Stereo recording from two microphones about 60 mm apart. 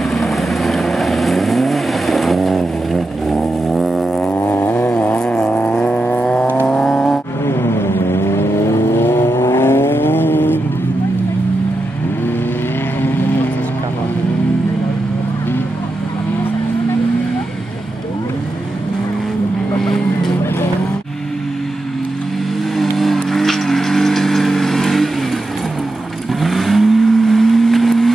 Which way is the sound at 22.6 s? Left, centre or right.
Centre.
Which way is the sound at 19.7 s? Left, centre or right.
Centre.